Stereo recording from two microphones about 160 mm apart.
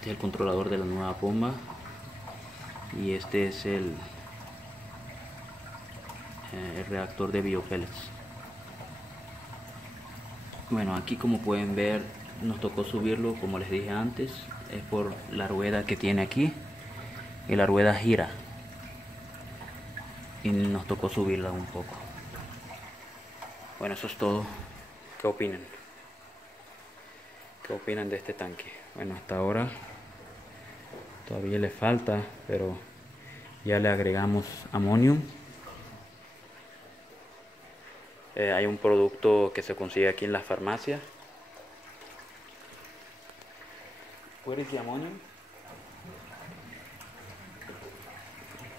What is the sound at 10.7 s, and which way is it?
Speech, 5° right (ahead or behind).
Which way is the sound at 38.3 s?
15° left (ahead or behind).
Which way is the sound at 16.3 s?
Centre (ahead or behind).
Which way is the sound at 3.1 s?
5° left (ahead or behind).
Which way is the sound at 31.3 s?
5° left (ahead or behind).